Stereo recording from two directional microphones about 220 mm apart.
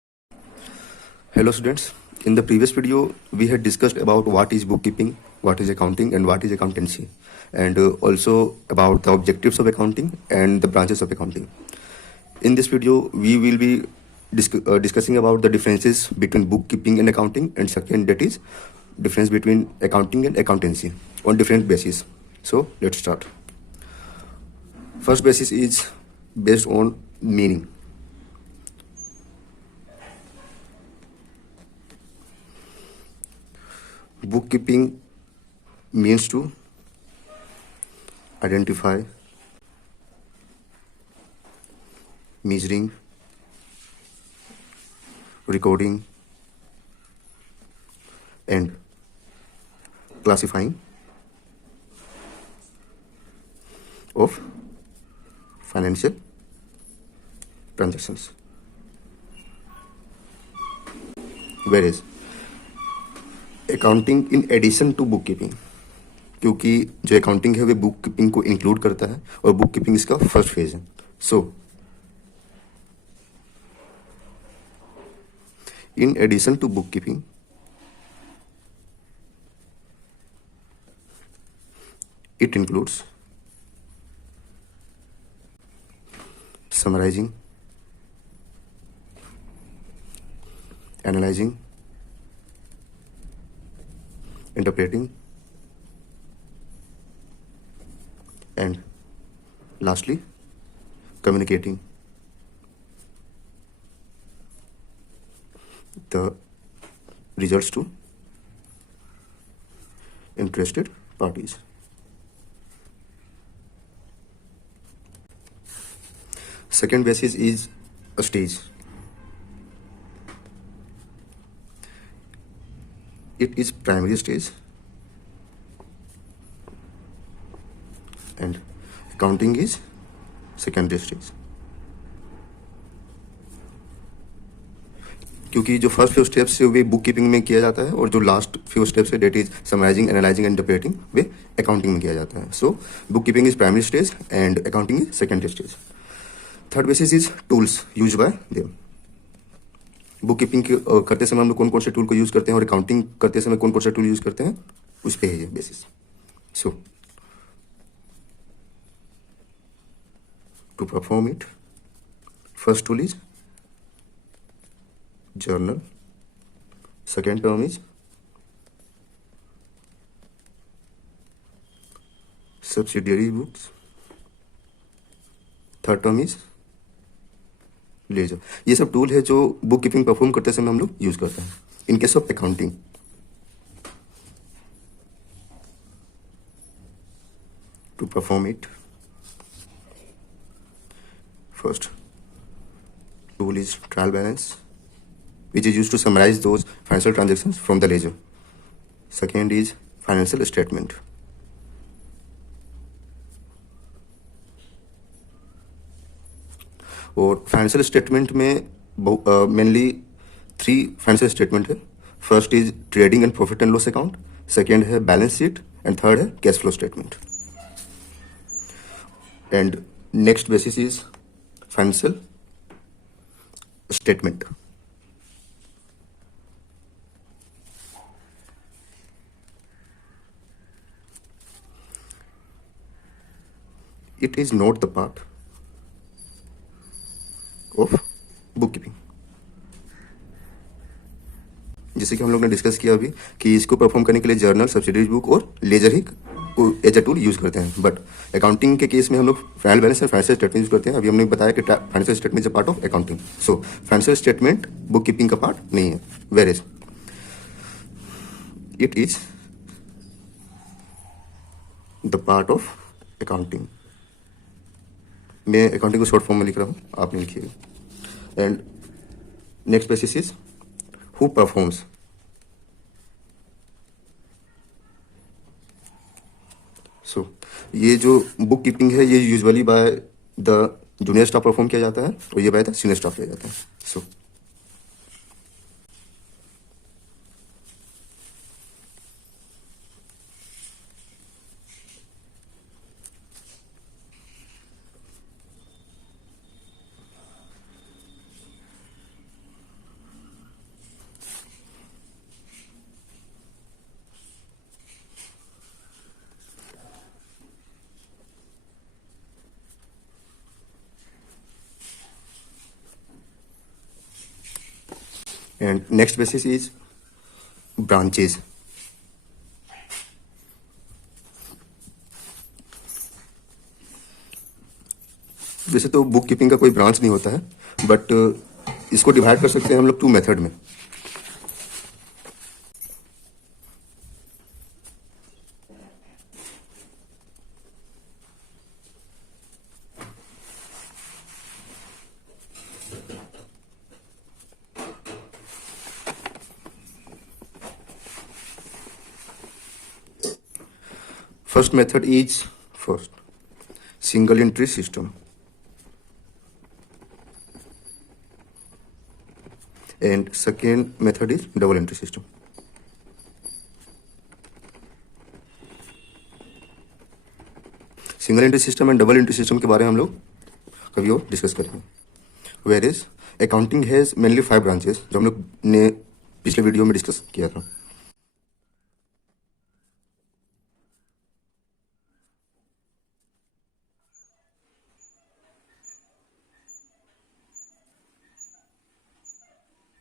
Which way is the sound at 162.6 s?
45° left (ahead or behind).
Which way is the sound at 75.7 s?
50° left (ahead or behind).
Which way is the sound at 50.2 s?
50° left (ahead or behind).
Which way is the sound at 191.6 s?
45° left (ahead or behind).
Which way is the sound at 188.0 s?
40° left (ahead or behind).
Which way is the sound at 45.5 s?
45° left (ahead or behind).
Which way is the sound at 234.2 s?
45° left (ahead or behind).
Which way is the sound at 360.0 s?
45° left (ahead or behind).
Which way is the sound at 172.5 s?
45° left (ahead or behind).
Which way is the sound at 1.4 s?
40° left (ahead or behind).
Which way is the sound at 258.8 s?
40° left (ahead or behind).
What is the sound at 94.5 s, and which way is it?
A man's voice, 40° left (ahead or behind).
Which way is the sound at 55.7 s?
45° left (ahead or behind).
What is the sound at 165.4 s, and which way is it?
Speech, 45° left (ahead or behind).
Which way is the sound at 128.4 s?
35° left (ahead or behind).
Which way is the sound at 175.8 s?
35° left (ahead or behind).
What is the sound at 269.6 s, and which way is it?
Speech, 30° left (ahead or behind).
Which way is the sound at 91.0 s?
40° left (ahead or behind).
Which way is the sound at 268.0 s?
25° left (ahead or behind).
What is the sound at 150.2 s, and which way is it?
Speech, 40° left (ahead or behind).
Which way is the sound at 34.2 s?
45° left (ahead or behind).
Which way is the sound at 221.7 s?
35° left (ahead or behind).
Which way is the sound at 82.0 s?
45° left (ahead or behind).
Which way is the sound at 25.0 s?
45° left (ahead or behind).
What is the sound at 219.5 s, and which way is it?
Speech, 30° left (ahead or behind).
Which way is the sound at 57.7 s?
50° left (ahead or behind).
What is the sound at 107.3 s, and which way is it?
Speech, 40° left (ahead or behind).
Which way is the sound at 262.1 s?
40° left (ahead or behind).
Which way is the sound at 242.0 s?
45° left (ahead or behind).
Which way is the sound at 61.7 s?
35° left (ahead or behind).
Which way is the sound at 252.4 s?
40° left (ahead or behind).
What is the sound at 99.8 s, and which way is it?
Speech, 45° left (ahead or behind).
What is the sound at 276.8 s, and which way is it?
Speech, 30° left (ahead or behind).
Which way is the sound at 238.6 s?
45° left (ahead or behind).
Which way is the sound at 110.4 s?
40° left (ahead or behind).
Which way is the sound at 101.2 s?
45° left (ahead or behind).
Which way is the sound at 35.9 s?
45° left (ahead or behind).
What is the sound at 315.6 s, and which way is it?
Speech, 35° left (ahead or behind).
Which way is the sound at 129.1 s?
45° left (ahead or behind).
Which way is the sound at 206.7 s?
40° left (ahead or behind).